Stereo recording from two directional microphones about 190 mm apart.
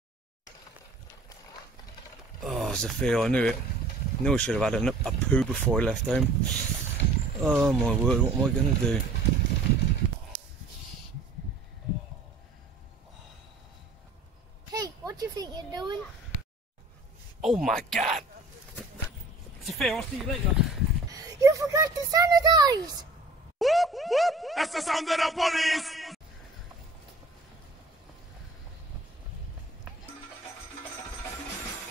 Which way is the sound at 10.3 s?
30° right (ahead or behind).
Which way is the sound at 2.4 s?
Centre (ahead or behind).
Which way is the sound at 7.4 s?
Centre (ahead or behind).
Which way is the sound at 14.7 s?
20° right (ahead or behind).